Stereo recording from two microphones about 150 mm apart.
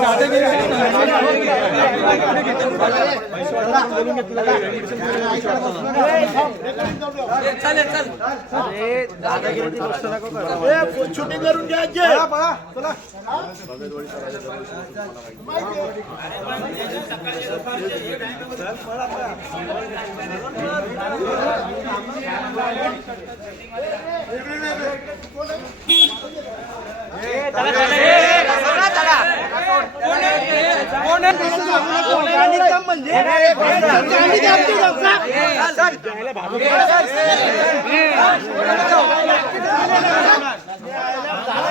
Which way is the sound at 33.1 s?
5° left (ahead or behind).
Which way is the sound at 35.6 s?
Centre (ahead or behind).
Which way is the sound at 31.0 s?
5° right (ahead or behind).